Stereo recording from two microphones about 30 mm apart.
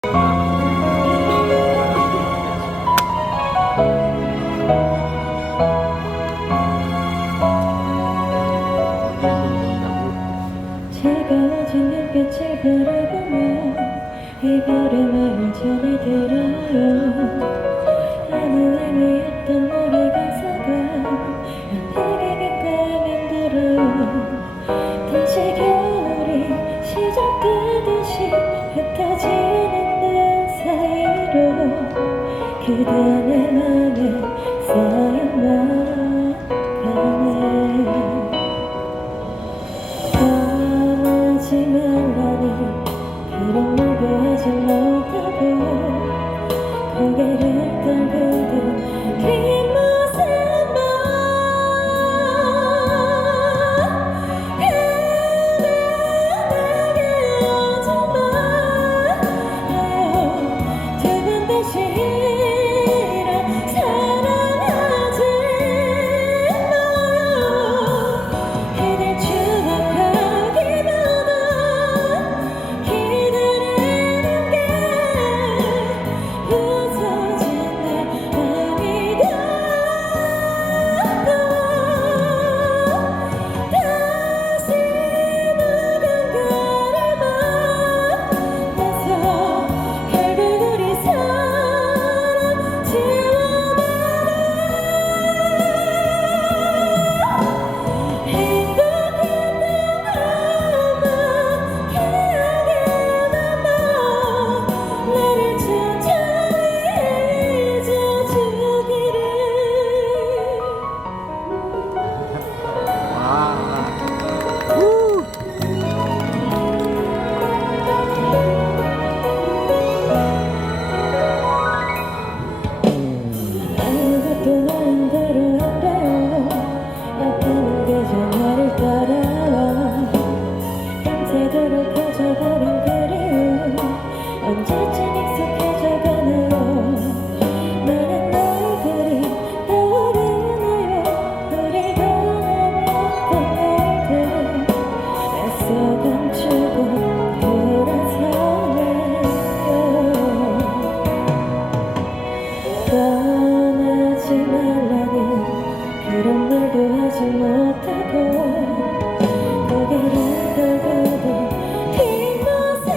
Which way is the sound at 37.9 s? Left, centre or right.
Centre.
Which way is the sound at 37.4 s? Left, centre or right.
Centre.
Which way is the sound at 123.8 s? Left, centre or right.
Centre.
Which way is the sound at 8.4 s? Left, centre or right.
Centre.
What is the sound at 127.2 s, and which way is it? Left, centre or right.
Music, centre.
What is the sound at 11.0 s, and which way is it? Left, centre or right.
Music, centre.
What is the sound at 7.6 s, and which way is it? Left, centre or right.
Music, centre.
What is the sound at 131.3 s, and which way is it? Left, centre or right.
Music, centre.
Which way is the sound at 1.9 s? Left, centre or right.
Right.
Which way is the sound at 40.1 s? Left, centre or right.
Centre.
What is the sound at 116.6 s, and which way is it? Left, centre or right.
Music, centre.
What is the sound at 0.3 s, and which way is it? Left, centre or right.
Music, centre.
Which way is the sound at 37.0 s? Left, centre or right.
Centre.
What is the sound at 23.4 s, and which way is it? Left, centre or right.
Music, centre.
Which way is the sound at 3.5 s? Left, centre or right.
Centre.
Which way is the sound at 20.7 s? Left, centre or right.
Centre.